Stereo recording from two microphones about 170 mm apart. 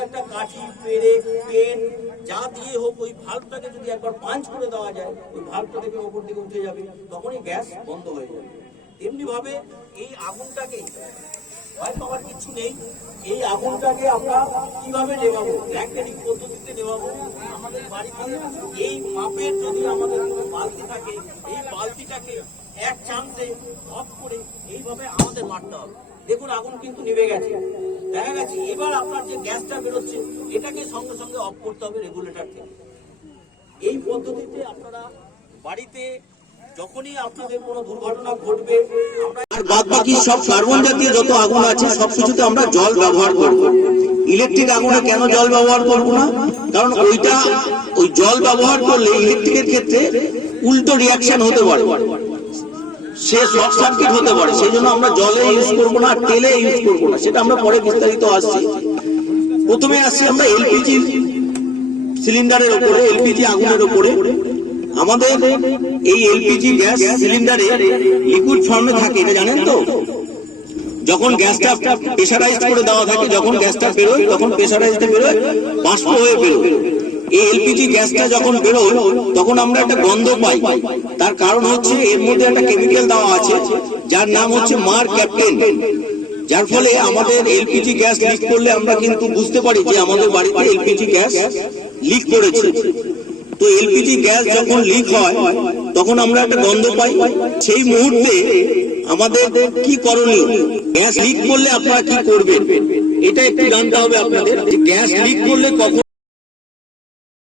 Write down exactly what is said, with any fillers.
একটা কাঠি পেরে পেন যা দিয়ে হোক ওই ভাল্বটাকে যদি একবার পাঞ্চ করে দেওয়া যায় ওই ভাল্বটা থেকে ওপর দিকে উঠে যাবে, তখনই গ্যাস বন্ধ হয়ে যাবে। তেমনি ভাবে এই আগুনটাকে ভয় পাওয়ার কিছু নেই। এই আগুনটাকে আমরা কিভাবে নেভাবো, ব্ল্যাঙ্কেটিং পদ্ধতিতে নেভাবো। আমাদের বাড়িতে এই মাপের যদি আমাদের কোনো বালতি থাকে, এই বালতিটাকে এক চান্সে হট করে এইভাবে আমাদের মারতে হবে। দেখুন আগুন কিন্তু নিভে গেছে, দেখা গেছে। এবার আপনার যে গ্যাসটা বেরোচ্ছে এটাকে সঙ্গে সঙ্গে অফ করতে হবে রেগুলেটর থেকে। এই পদ্ধতিতে আপনারা বাড়িতে যখনই আপনাদের কোনো দুর্ঘটনা ঘটবে, আর বাদ বাকি সব কার্বন জাতীয় যত আগুন আছে সবকিছুতে আমরা জল ব্যবহার করব। ইলেকট্রিক আগুনে কেন জল ব্যবহার করব না? কারণ ওইটা ওই জল ব্যবহার করলে ইলেকট্রিকের ক্ষেত্রে উল্টো রিয়াকশন হতে পারে, সে শর্ট সার্কিট হতে পারে। সেই জন্য আমরা জলে ইউজ করবো না, তেলে ইউজ করবো না, সেটা আমরা পরে বিস্তারিত আসছি। প্রথমে আসছি আমরা এলপিজি সিলিন্ডারের উপরে, এলপিজি আগুনের উপরে। আমাদের এই এলপিজি গ্যাস সিলিন্ডারে লিকুইড ফর্মে থাকে, এটা জানেন তো। যখন গ্যাসটা প্রেসারাইজড করে দেওয়া থাকে, যখন গ্যাসটা বেরোয় তখন প্রেসারাইজড বেরোয়, বাষ্প হয়ে বেরোয়। এই এলপিজি গ্যাসটা যখন বেরোয় তখন আমরা একটা গন্ধ পাই। তার কারণ হচ্ছে এর মধ্যে একটা কেমিক্যাল দেওয়া আছে যার নাম হচ্ছে মার ক্যাপ্টেন, যার ফলে আমাদের এলপিজি গ্যাস লিক করলে আমরা কিন্তু বুঝতে পারি যে আমাদের বাড়িতে এলপিজি গ্যাস লিক করেছে। তো এলপিজি গ্যাস যখন লিক হয় তখন আমরা একটা গন্ধ পাই। সেই মুহূর্তে আমাদের কি করণীয়, গ্যাস লিক করলে আপনারা কি করবেন এটা একটু জানতে হবে আপনাদের। গ্যাস লিক করলে কখন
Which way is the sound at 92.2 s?
20° left (ahead or behind).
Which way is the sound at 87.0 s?
50° left (ahead or behind).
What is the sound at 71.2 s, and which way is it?
Speech, 45° left (ahead or behind).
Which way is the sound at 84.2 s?
50° left (ahead or behind).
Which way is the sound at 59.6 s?
25° left (ahead or behind).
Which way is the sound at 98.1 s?
45° left (ahead or behind).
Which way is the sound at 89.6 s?
25° left (ahead or behind).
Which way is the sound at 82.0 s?
50° left (ahead or behind).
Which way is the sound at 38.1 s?
25° right (ahead or behind).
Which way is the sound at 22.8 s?
30° right (ahead or behind).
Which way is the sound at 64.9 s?
20° left (ahead or behind).